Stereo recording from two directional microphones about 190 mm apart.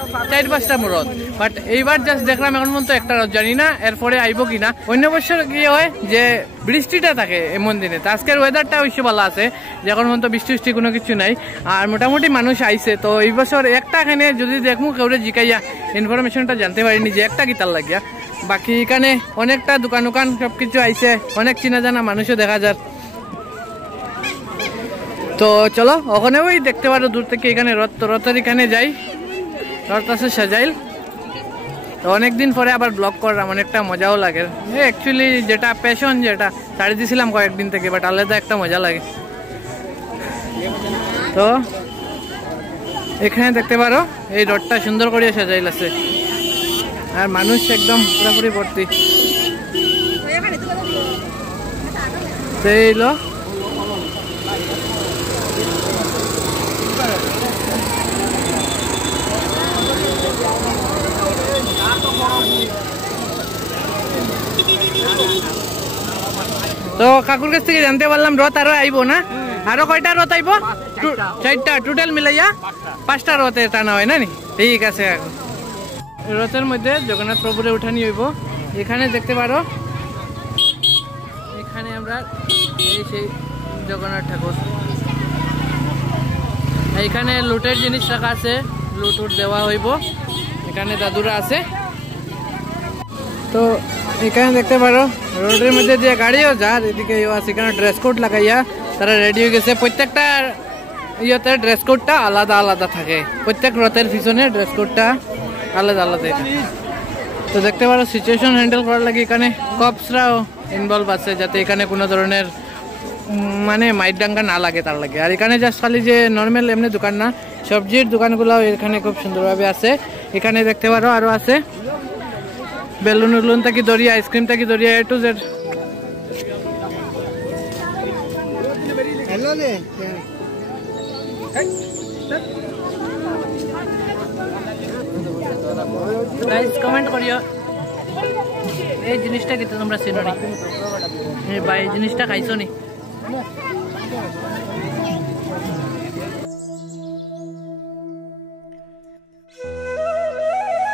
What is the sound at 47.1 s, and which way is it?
Speech, 15° left (ahead or behind).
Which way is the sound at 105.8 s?
5° right (ahead or behind).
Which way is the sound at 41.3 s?
10° right (ahead or behind).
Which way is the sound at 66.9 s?
Centre (ahead or behind).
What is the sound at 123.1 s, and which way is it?
Speech, 10° right (ahead or behind).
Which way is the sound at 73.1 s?
5° right (ahead or behind).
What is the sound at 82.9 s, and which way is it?
Vehicle, 5° right (ahead or behind).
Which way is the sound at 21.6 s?
5° right (ahead or behind).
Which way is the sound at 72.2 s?
20° right (ahead or behind).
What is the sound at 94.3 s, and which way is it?
Speech, 5° left (ahead or behind).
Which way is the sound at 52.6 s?
5° right (ahead or behind).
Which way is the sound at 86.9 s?
5° right (ahead or behind).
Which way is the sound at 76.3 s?
10° left (ahead or behind).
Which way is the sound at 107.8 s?
5° left (ahead or behind).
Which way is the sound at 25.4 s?
5° right (ahead or behind).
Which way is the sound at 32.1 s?
5° right (ahead or behind).